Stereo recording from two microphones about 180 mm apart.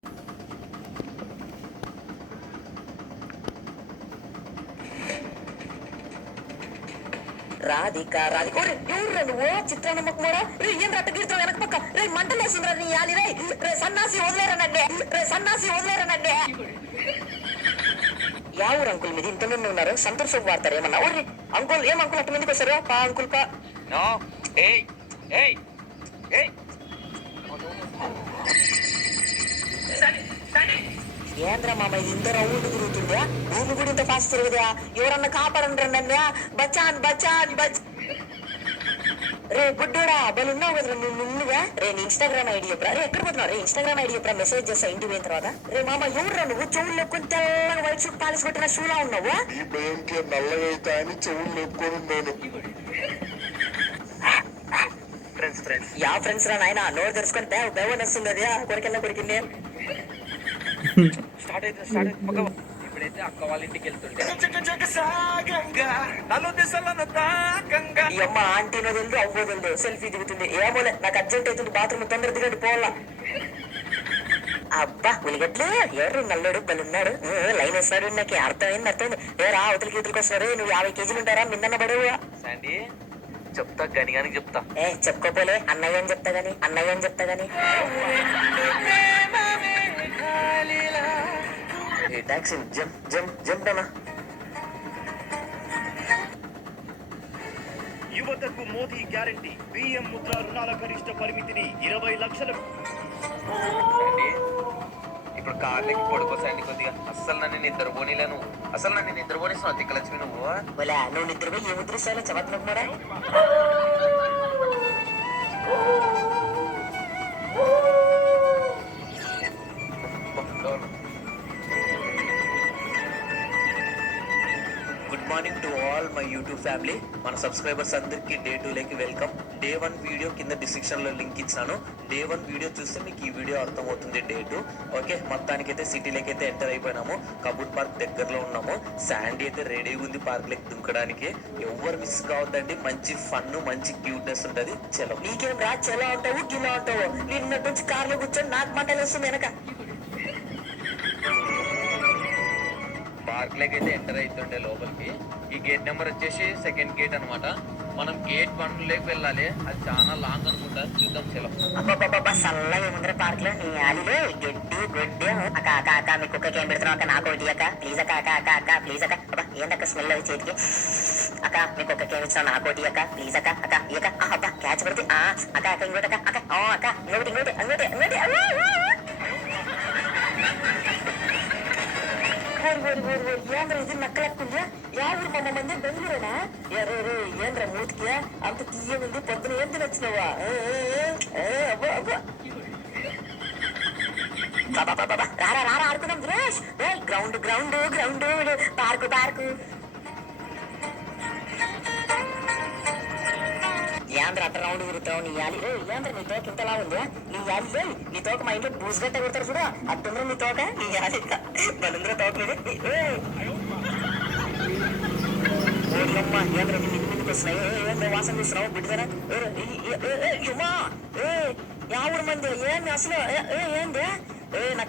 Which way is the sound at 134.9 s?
5° right (ahead or behind).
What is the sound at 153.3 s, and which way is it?
Speech, 5° right (ahead or behind).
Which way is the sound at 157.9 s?
5° right (ahead or behind).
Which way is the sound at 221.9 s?
Centre (ahead or behind).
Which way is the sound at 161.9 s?
5° right (ahead or behind).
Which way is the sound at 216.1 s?
Centre (ahead or behind).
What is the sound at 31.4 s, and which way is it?
Speech, 25° left (ahead or behind).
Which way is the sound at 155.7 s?
5° right (ahead or behind).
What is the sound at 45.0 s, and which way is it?
Speech, 25° left (ahead or behind).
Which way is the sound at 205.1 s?
Centre (ahead or behind).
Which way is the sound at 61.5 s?
Centre (ahead or behind).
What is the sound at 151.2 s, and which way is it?
Music, centre (ahead or behind).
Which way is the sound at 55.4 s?
Centre (ahead or behind).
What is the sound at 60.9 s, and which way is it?
Rodents, centre (ahead or behind).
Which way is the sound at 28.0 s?
25° left (ahead or behind).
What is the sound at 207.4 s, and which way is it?
A man's voice, 5° left (ahead or behind).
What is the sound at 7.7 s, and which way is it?
Speech, 25° left (ahead or behind).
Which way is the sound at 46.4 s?
Centre (ahead or behind).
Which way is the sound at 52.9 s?
Centre (ahead or behind).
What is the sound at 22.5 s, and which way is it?
Speech, 25° left (ahead or behind).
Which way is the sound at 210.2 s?
Centre (ahead or behind).